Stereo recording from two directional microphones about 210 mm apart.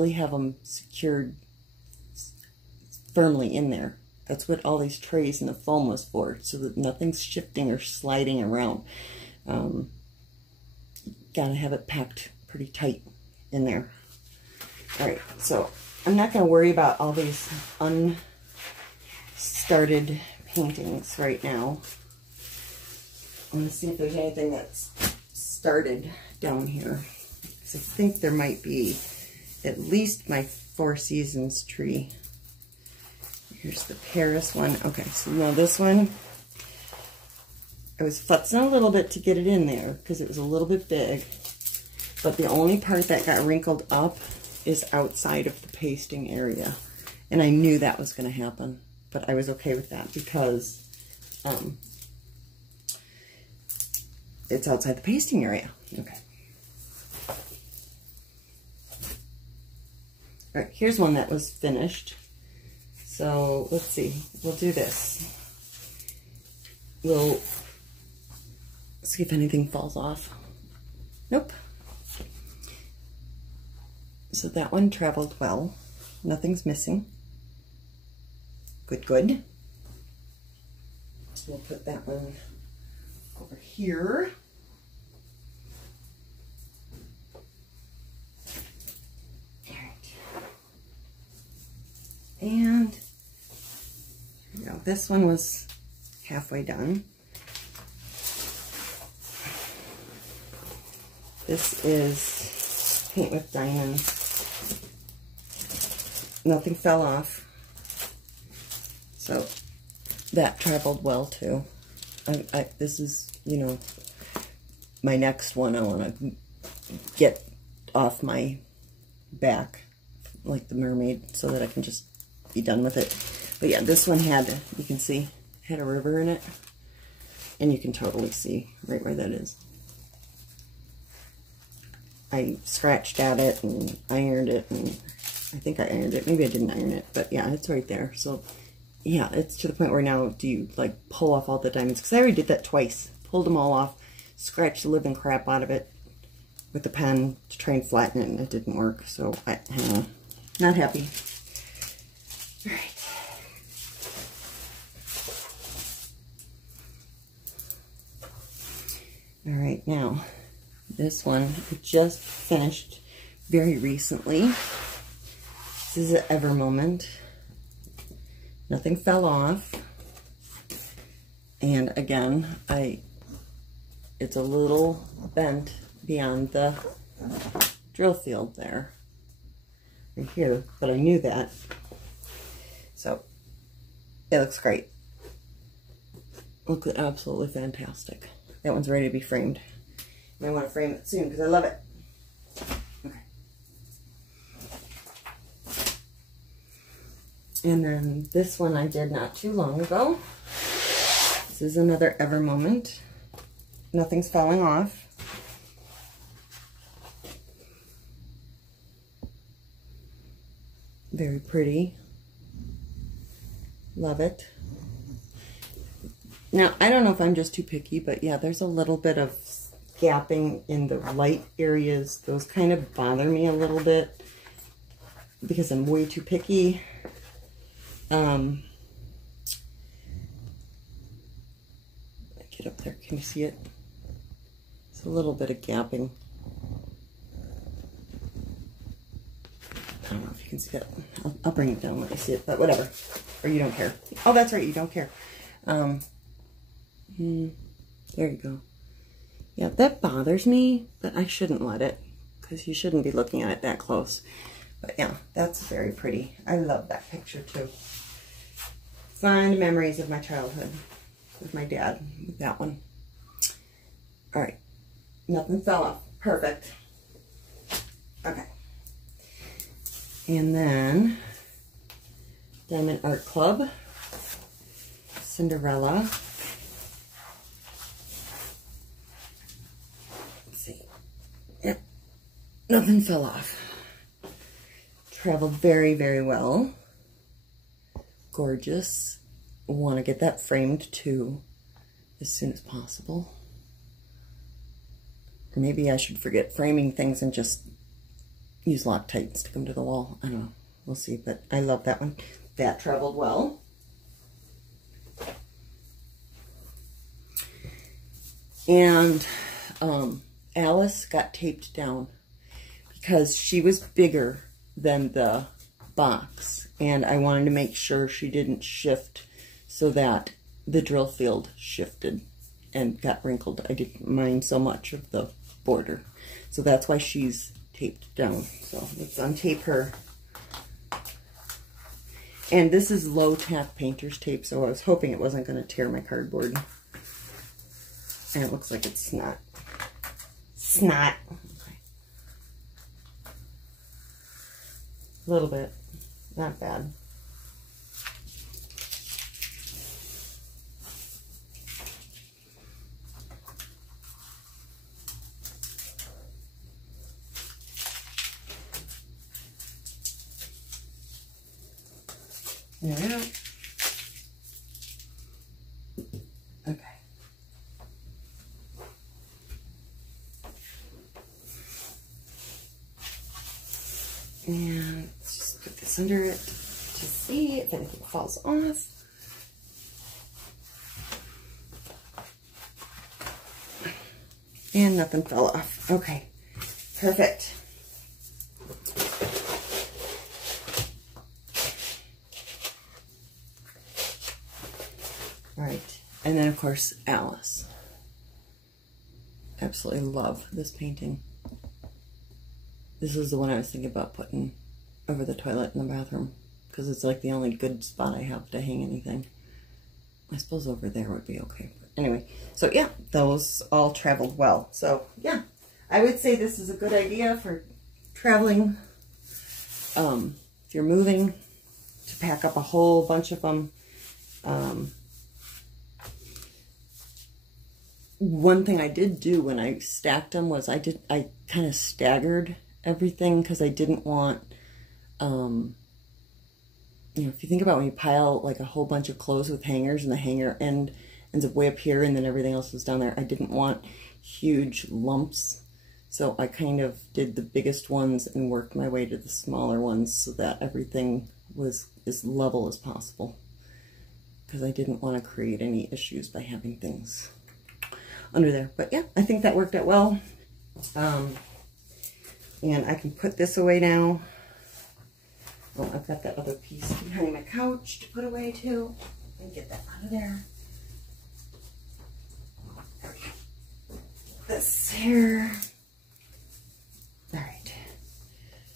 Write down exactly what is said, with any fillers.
really have them secured firmly in there. That's what all these trays and the foam was for, so that nothing's shifting or sliding around. Um, gotta have it packed pretty tight in there. All right, so I'm not going to worry about all these unstarted paintings right now. I'm going to see if there's anything that's started down here. So I think there might be at least my Four Seasons tree. Here's the Paris one. Okay, so now this one, I was futzing a little bit to get it in there because it was a little bit big. But the only part that got wrinkled up is outside of the pasting area. And I knew that was going to happen. But I was okay with that because um, it's outside the pasting area. Okay. All right, here's one that was finished. So let's see, we'll do this. We'll see if anything falls off. Nope. So that one traveled well. Nothing's missing. Good, good. We'll put that one over here. All right. And you know, this one was halfway done. This is Paint with Diamonds. Nothing fell off, so that traveled well too. I, I, this is, you know, my next one I want to get off my back, like the mermaid, so that I can just be done with it. But yeah, this one had, you can see, had a river in it, and you can totally see right where that is. I scratched at it and ironed it, and I think I ironed it. Maybe I didn't iron it, but yeah, it's right there. So yeah, it's to the point where now do you like pull off all the diamonds? Because I already did that twice. Pulled them all off, scratched the living crap out of it with the pen to try and flatten it, and it didn't work. So I, uh, not happy. All right. All right, now this one I just finished very recently. This is an Ever Moment. Nothing fell off. And again, I it's a little bent beyond the drill field there. Right here, but I knew that. So it looks great. Looks absolutely fantastic. That one's ready to be framed. I want to frame it soon because I love it. Okay. And then this one I did not too long ago. This is another Ever Moment. Nothing's falling off. Very pretty. Love it. Now, I don't know if I'm just too picky, but yeah, there's a little bit of gapping in the light areas. Those kind of bother me a little bit because I'm way too picky. Um, get up there, can you see it? It's a little bit of gapping. I don't know if you can see that. I'll, I'll bring it down when I see it, but whatever. Or you don't care. Oh, that's right, you don't care. Um, Mm, there you go. Yeah, that bothers me, but I shouldn't let it, because you shouldn't be looking at it that close. But yeah, that's very pretty. I love that picture too. Fond memories of my childhood with my dad with that one. All right, nothing fell off. Perfect. Okay. And then Diamond Art Club, Cinderella. Let's see. Yep, nothing fell off. Traveled very, very well. Gorgeous. Want to get that framed too as soon as possible. Maybe I should forget framing things and just use Loctite and stick them to the wall. I don't know. We'll see. But I love that one. That traveled well. And um, Alice got taped down because she was bigger than the box. And I wanted to make sure she didn't shift so that the drill field shifted and got wrinkled. I didn't mind so much of the border. So that's why she's taped down. So let's untape her. And this is low tack painter's tape, so I was hoping it wasn't going to tear my cardboard. And it looks like it's not. Snot. Okay. A little bit. Not bad. There we go. Okay. And let's just put this under it to see if anything falls off. And nothing fell off. Okay, perfect. All right, and then of course Alice. Absolutely love this painting. This is the one I was thinking about putting over the toilet in the bathroom because it's like the only good spot I have to hang anything. I suppose over there would be okay. But anyway, so yeah, those all traveled well. So yeah, I would say this is a good idea for traveling. Um, if you're moving, to pack up a whole bunch of them. Um, one thing I did do when I stacked them was I did I kind of staggered everything because I didn't want, um, you know, if you think about when you pile like a whole bunch of clothes with hangers and the hanger end ends up way up here and then everything else is down there, I didn't want huge lumps. So I kind of did the biggest ones and worked my way to the smaller ones so that everything was as level as possible. Because I didn't want to create any issues by having things under there. But yeah, I think that worked out well. Um, and I can put this away now. Well, I've got that other piece behind my couch to put away too. And get that out of there. There we go. This here. All right.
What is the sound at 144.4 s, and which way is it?
Speech, 35° right (ahead or behind).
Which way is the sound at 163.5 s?
40° right (ahead or behind).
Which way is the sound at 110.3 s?
35° right (ahead or behind).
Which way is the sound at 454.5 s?
35° right (ahead or behind).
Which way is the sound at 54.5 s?
45° right (ahead or behind).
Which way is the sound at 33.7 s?
40° right (ahead or behind).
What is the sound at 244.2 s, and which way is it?
Speech, 40° right (ahead or behind).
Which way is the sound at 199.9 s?
25° right (ahead or behind).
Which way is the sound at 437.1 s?
35° right (ahead or behind).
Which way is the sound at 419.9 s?
35° right (ahead or behind).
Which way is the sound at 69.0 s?
40° right (ahead or behind).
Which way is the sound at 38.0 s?
35° right (ahead or behind).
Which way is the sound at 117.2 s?
40° right (ahead or behind).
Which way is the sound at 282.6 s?
40° right (ahead or behind).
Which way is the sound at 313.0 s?
40° right (ahead or behind).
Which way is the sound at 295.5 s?
40° right (ahead or behind).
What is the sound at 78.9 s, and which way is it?
Speech, 45° right (ahead or behind).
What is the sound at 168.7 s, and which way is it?
Speech, 40° right (ahead or behind).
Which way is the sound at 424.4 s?
30° right (ahead or behind).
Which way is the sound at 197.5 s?
50° right (ahead or behind).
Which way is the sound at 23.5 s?
45° right (ahead or behind).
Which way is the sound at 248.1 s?
25° right (ahead or behind).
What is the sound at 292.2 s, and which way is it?
Speech, 40° right (ahead or behind).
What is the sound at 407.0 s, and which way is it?
Speech, 35° right (ahead or behind).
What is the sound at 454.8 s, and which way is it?
Speech, 35° right (ahead or behind).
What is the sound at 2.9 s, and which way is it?
Speech, 35° right (ahead or behind).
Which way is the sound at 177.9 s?
35° right (ahead or behind).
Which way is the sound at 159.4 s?
35° right (ahead or behind).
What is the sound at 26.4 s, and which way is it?
Speech, 50° right (ahead or behind).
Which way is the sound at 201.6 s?
40° right (ahead or behind).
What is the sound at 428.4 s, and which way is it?
Speech, 50° right (ahead or behind).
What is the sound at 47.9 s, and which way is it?
Speech, 40° right (ahead or behind).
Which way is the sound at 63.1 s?
35° right (ahead or behind).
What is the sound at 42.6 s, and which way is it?
Speech, 35° right (ahead or behind).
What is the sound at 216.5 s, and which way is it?
Speech, 35° right (ahead or behind).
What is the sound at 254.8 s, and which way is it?
Speech, 45° right (ahead or behind).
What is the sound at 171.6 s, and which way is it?
Speech, 40° right (ahead or behind).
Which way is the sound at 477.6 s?
45° right (ahead or behind).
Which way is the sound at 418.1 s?
50° right (ahead or behind).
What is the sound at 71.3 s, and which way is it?
Speech, 40° right (ahead or behind).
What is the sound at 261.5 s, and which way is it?
Speech, 50° right (ahead or behind).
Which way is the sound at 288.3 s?
40° right (ahead or behind).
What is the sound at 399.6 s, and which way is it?
Speech, 35° right (ahead or behind).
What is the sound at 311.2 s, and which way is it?
Speech, 35° right (ahead or behind).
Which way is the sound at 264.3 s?
35° right (ahead or behind).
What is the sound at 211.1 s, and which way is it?
Speech, 35° right (ahead or behind).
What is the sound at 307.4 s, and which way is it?
Tick-tock, 50° right (ahead or behind).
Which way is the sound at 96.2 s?
40° right (ahead or behind).